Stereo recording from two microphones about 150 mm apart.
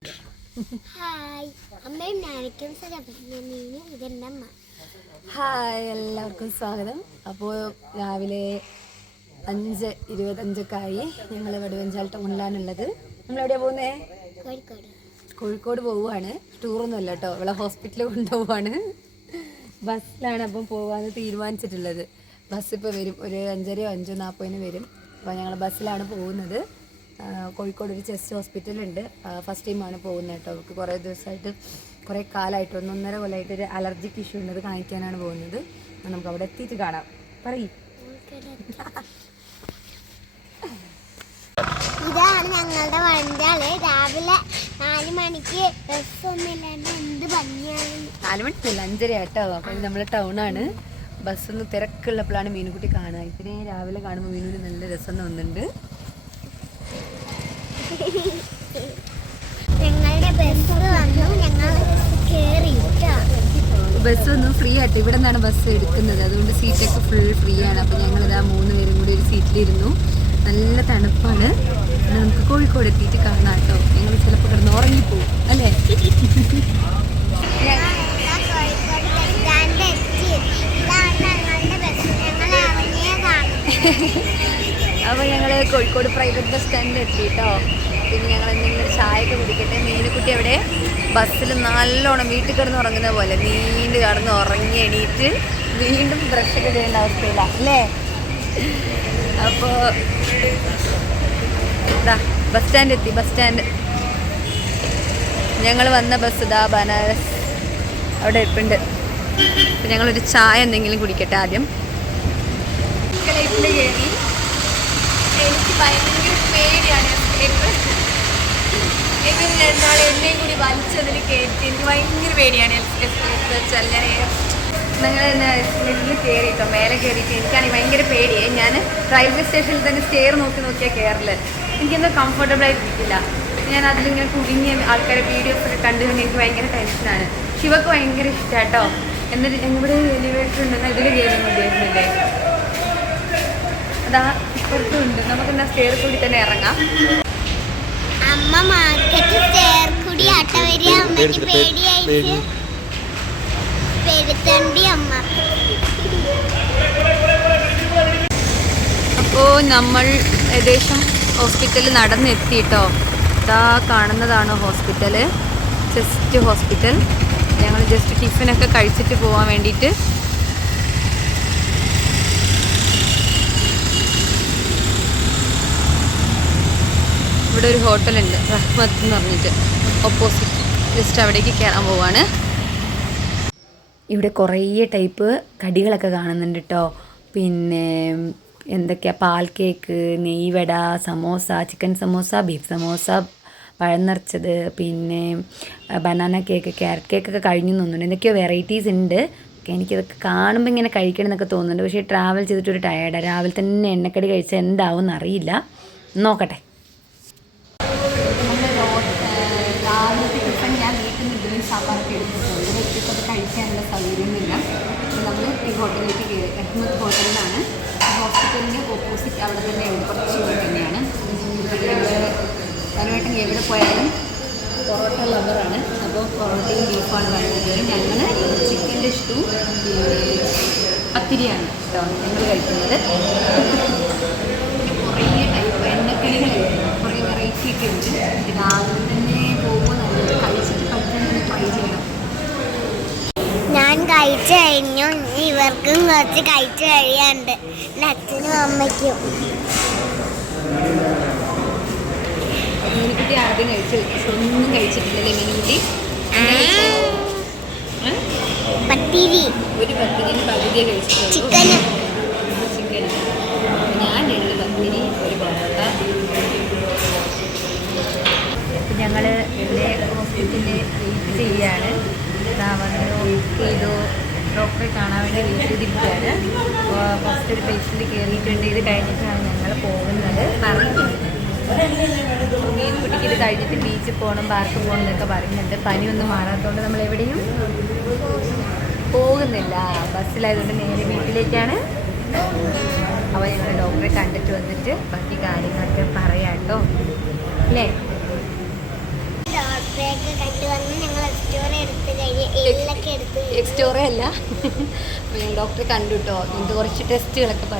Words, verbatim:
Hi അമ്മയും ഞാനിക്കും മീനും ഇതെൻ്റെ അമ്മ. ഹായ്, എല്ലാവർക്കും സ്വാഗതം. അപ്പോൾ രാവിലെ അഞ്ച് ഇരുപത്തഞ്ചൊക്കെ ആയി. ഞങ്ങൾ വടുവഞ്ചാൽ ടൗണിലാണുള്ളത്. നമ്മളെവിടെയാണ് പോകുന്നത്? കോഴിക്കോട്. കോഴിക്കോട് പോവുകയാണ്. ടൂറൊന്നും അല്ല കേട്ടോ, ഇവിടെ ഹോസ്പിറ്റലിൽ കൊണ്ടുപോവാണ്. ബസ്സിലാണ് അപ്പം പോകാമെന്ന് തീരുമാനിച്ചിട്ടുള്ളത്. ബസ് ഇപ്പോൾ വരും, ഒരു അഞ്ചരയോ അഞ്ചോ നാൽപ്പതിന് വരും. അപ്പോൾ ഞങ്ങൾ ബസ്സിലാണ് പോകുന്നത്. കോഴിക്കോട് ഒരു ചെസ്റ്റ് ഹോസ്പിറ്റലുണ്ട്. ഫസ്റ്റ് ടൈമാണ് പോകുന്നത് കേട്ടോ. അവർക്ക് കുറേ ദിവസമായിട്ട് കുറേ കാലമായിട്ട് ഒന്നൊന്നര കൊല്ലമായിട്ട് ഒരു അലർജിക്ക് ഇഷ്യൂ ഉണ്ട്. അത് കാണിക്കാനാണ് പോകുന്നത്. നമുക്ക് അവിടെ എത്തിയിട്ട് കാണാം. പറയ്. ഇതാണ് ഞങ്ങളുടെ വണ്ടാള്. രാവിലെ നാല് മണിക്ക് ബസ്സൊന്നുമില്ലാണ്ട് എന്ത് ഭംഗിയാണ്. നാല് മണിക്കല്ല, അഞ്ചര കേട്ടോ. അപ്പം നമ്മൾ ടൗണാണ്. ബസ്സൊന്ന് തിരക്കുള്ളപ്പോഴാണ് മീനുകുട്ടി കാണുക. ഇത്രയും രാവിലെ കാണുമ്പോൾ മീനുവിന് നല്ല രസം തോന്നുന്നുണ്ട്. ഞങ്ങളുടെ ബസ് വന്നു, ഞങ്ങൾ കേറി. ബസ് ഒന്നും ഫ്രീ ആയിട്ട് ഇവിടെ നിന്നാണ് ബസ് എടുക്കുന്നത്. അതുകൊണ്ട് സീറ്റൊക്കെ ഫുൾ ഫ്രീ ആണ്. അപ്പോൾ ഞങ്ങളിതാ മൂന്ന് പേരും കൂടി ഒരു സീറ്റിലിരുന്നു. നല്ല തണുപ്പാണ്. നമുക്ക് കോഴിക്കോട് എത്തിയിട്ട് കാണാം കേട്ടോ. ഞങ്ങൾ ചിലപ്പോൾ കിടന്ന് ഉറങ്ങിപ്പോവും അല്ലേ? അപ്പോൾ ഞങ്ങൾ കോഴിക്കോട് പ്രൈവറ്റ് ബസ് സ്റ്റാൻഡിൽ എത്തി കേട്ടോ. പിന്നെ ഞങ്ങൾ എന്തെങ്കിലും ഒരു ചായയൊക്കെ കുടിക്കട്ടെ. മീനുകുട്ടി അവിടെ ബസ്സിൽ നല്ലോണം വീട്ടിൽ കിടന്ന് ഉറങ്ങുന്ന പോലെ നീണ്ട് കിടന്ന് ഉറങ്ങി എണീറ്റ് വീണ്ടും ബ്രഷൊക്കെ ചെയ്യേണ്ട അവസ്ഥയിലാണ് അല്ലേ? അപ്പോൾ ഇതാ ബസ് സ്റ്റാൻഡ് എത്തി. ബസ് സ്റ്റാൻഡ് ഞങ്ങൾ വന്ന ബസ് ഇതാ ബനാറസ് അവിടെ ഇപ്പുണ്ട്. അപ്പം ഞങ്ങളൊരു ചായ എന്തെങ്കിലും കുടിക്കട്ടെ ആദ്യം. എസ്കലേറ്ററിൽ കയറി. എനിക്ക് ഭയങ്കര പേടിയാണ് എസ്കലേറ്റർ. ഇവർ രണ്ടാളെ എന്നെയും കൂടി വലിച്ചതിൽ കയറ്റി. എനിക്ക് ഭയങ്കര പേടിയാണ് എസ്കലേറ്റർ വെച്ചാൽ. ഞാൻ ഞങ്ങൾ തന്നെ എസ്കലേറ്ററിൽ കയറിയിട്ടോ, മേലെ കയറിയിട്ട് എനിക്കാണെങ്കിൽ ഭയങ്കര പേടിയായി. ഞാൻ റെയിൽവേ സ്റ്റേഷനിൽ തന്നെ സ്റ്റെയർ നോക്കി നോക്കിയാൽ കയറില്ല. എനിക്കെന്തോ കംഫർട്ടബിൾ ആയിട്ടിരിക്കില്ല. ഞാൻ അതിലിങ്ങനെ കുടുങ്ങിയ ആൾക്കാരെ വീഡിയോസ് ഒക്കെ കണ്ടുകൊണ്ട് എനിക്ക് ഭയങ്കര ടെൻഷനാണ്. ശിവക്ക് ഭയങ്കര ഇഷ്ടമാണ് കേട്ടോ. എന്നിട്ട് ഇവിടെ എലിവേറ്റർ ഉണ്ടെന്ന് ഇതിൽ കയറി മതിയായിരുന്നില്ലേ? അതാ ഇപ്പുറത്തും ഉണ്ട്. നമുക്ക് എന്നാ സ്റ്റെയർ കൂടി തന്നെ ഇറങ്ങാം. അമ്മ മാർക്കറ്റ് സ്റ്റെയർ കൂടി ആട്ട വരിക. അമ്മയ്ക്ക് പേടിയായിട്ട് പെരുത്തണ്ടി അമ്മ. അപ്പോൾ നമ്മൾ ഏകദേശം ഹോസ്പിറ്റലിൽ നടന്നെത്തിയിട്ടോ. ഇതാ കാണുന്നതാണ് ഹോസ്പിറ്റല്, ചെസ്റ്റ് ഹോസ്പിറ്റൽ. ഞങ്ങൾ ജസ്റ്റ് ടിഫിനൊക്കെ കഴിച്ചിട്ട് പോകാൻ വേണ്ടിയിട്ട് ഇവിടെ ഒരു ഹോട്ടലുണ്ട്, റഹ്മത്ത് എന്ന് പറഞ്ഞിട്ട്, ഓപ്പോസിറ്റ്. ജസ്റ്റ് അവിടേക്ക് കയറാൻ പോവാണ്. ഇവിടെ കുറേ ടൈപ്പ് കടികളൊക്കെ കാണുന്നുണ്ട് കേട്ടോ. പിന്നെ എന്തൊക്കെയാണ്, പാൽ cake, നെയ്വട, samosa, chicken samosa, beef samosa, പഴം നിറച്ചത്, പിന്നെ ബനാന കേക്ക്, ക്യാരറ്റ് കേക്കൊക്കെ കഴിഞ്ഞു തോന്നുന്നുണ്ട്. എന്തൊക്കെയോ വെറൈറ്റീസ് ഉണ്ട്. എനിക്കതൊക്കെ കാണുമ്പോൾ ഇങ്ങനെ കഴിക്കണം എന്നൊക്കെ തോന്നുന്നുണ്ട്. പക്ഷേ ട്രാവൽ ചെയ്തിട്ടൊരു ടയേർഡാണ്. രാവിലെ തന്നെ എണ്ണക്കടി കഴിച്ചാൽ എന്താവും എന്നറിയില്ല. നോക്കട്ടെ. രാവിലത്തെ ടിഫൻ ഞാൻ വീട്ടിൽ നിന്ന് ഇഡ്ഡലി സാമ്പാറൊക്കെ എടുത്തിട്ടുണ്ട്. ഇവിടെ എത്തിയപ്പോൾ അത് കഴിക്കാനുള്ള സൗകര്യമൊന്നുമില്ല. നമ്മൾ ഈ ഹോട്ടലിലേക്ക് കയറി. റഹ്മത്ത് ഹോട്ടലിലാണ്. ഹോസ്പിറ്റലിൻ്റെ ഓപ്പോസിറ്റ് അവിടെ തന്നെയുണ്ട്, കുറച്ച് ഇവിടെ തന്നെയാണ്. പരമായിട്ടും എവിടെ പോയാലും പൊറോട്ട ലവറാണ്. അപ്പോൾ പൊറോട്ടയും ബീഫാണ് കഴിക്കുന്നത്. ഞങ്ങൾ ചിക്കൻ്റെ ഇഷ്ടവും പത്തിരിയാണ് കേട്ടോ ഞങ്ങൾ കഴിക്കുന്നത്. കുറേ ടൈപ്പ് എണ്ണക്കടികൾ, കുറേ വെറൈറ്റി ഒക്കെ ഉണ്ട്. രാവിലെ തന്നെ പോകുമ്പോൾ നല്ലത് കഴിച്ചിട്ട് പെട്ടെന്ന് ട്രൈ ചെയ്യണം. ഞാൻ കഴിച്ചു കഴിഞ്ഞു. ഇവർക്കും കുറച്ച് കഴിച്ചു കഴിയാണ്ട്, അച്ഛനും അമ്മയ്ക്കും. മീനുകുട്ടി ആദ്യം കഴിച്ചു, ഒന്നും കഴിച്ചിട്ടില്ലല്ലേ മീനുകുട്ടി? പത്തിരി, ഒരു പത്തിരിന് പകുതിയെ കഴിച്ചിട്ടുള്ളൂ. ചിക്കനും ചിക്കനും ഞാൻ രണ്ട് പത്തിരി, ഒരു പൊറോട്ട. ഞങ്ങൾ എൻ്റെ ഹോസ്പിറ്റലിൽ വെയിറ്റ് ചെയ്യുകയാണ്. വന്നു ചെയ്തു ഡോക്ടറെ കാണാൻ വേണ്ടി വെയിറ്റ് ചെയ്തിരിക്കുകയാണ്. ഫസ്റ്റ് ഒരു പേഷ്യൻ്റ് കയറിയിട്ടുണ്ട്. ഇത് കഴിഞ്ഞിട്ടാണ് ഞങ്ങൾ പോകുന്നത്. പറയുന്നുണ്ട് മീൻകുട്ടിക്ക് ഇത് കഴിഞ്ഞിട്ട് ബീച്ചിൽ പോകണം, പാർക്ക് പോകണം എന്നൊക്കെ പറയുന്നുണ്ട്. പനിയൊന്നും മാറാത്തതുകൊണ്ട് നമ്മൾ എവിടെയും പോകുന്നില്ല. ബസ്സിലായതുകൊണ്ട് നേരെ വീട്ടിലേക്കാണ്. അപ്പോൾ ഞങ്ങൾ ഡോക്ടറെ കണ്ടിട്ട് വന്നിട്ട് ബാക്കി കാര്യങ്ങളൊക്കെ പറയാം കേട്ടോ, അല്ലേ? എക്സ്റ്റോറേ അല്ല, ഡോക്ടറെ കണ്ടു കേട്ടോ. ഇത് കുറച്ച് ടെസ്റ്റുകളൊക്കെ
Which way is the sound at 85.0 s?
10° left (ahead or behind).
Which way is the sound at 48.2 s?
15° left (ahead or behind).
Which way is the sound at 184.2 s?
20° right (ahead or behind).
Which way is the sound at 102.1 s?
10° left (ahead or behind).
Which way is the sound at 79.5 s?
Centre (ahead or behind).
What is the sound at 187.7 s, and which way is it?
A woman's voice, 15° right (ahead or behind).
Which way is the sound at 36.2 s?
15° left (ahead or behind).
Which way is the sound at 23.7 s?
5° left (ahead or behind).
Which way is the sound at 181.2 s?
5° right (ahead or behind).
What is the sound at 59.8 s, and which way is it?
Vehicle, 5° right (ahead or behind).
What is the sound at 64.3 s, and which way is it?
Speech, 25° right (ahead or behind).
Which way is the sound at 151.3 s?
10° left (ahead or behind).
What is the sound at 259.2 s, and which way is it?
A child's voice, 40° right (ahead or behind).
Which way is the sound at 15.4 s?
10° left (ahead or behind).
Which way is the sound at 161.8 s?
Centre (ahead or behind).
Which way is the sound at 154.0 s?
20° left (ahead or behind).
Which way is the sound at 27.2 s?
15° left (ahead or behind).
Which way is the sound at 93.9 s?
5° left (ahead or behind).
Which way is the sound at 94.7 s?
10° left (ahead or behind).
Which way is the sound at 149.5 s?
Centre (ahead or behind).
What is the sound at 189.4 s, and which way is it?
Speech, 10° right (ahead or behind).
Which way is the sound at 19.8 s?
Centre (ahead or behind).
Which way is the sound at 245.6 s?
25° right (ahead or behind).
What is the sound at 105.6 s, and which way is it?
Speech, 5° left (ahead or behind).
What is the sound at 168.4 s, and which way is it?
Speech, centre (ahead or behind).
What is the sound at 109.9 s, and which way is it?
A woman's voice, 5° right (ahead or behind).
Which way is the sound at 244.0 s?
Centre (ahead or behind).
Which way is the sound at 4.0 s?
Centre (ahead or behind).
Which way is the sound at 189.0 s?
15° right (ahead or behind).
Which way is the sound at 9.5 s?
10° left (ahead or behind).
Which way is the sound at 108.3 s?
10° right (ahead or behind).